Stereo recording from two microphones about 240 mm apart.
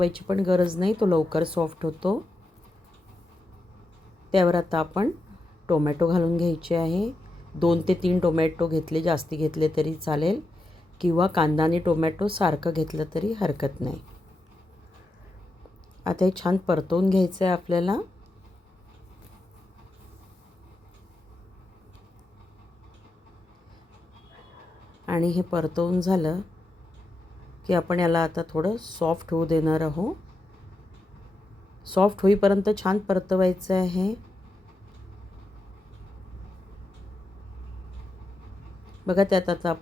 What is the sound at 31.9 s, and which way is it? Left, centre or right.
Speech, centre.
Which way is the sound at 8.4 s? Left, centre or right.
Right.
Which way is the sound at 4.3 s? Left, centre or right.
Right.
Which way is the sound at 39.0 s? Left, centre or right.
Centre.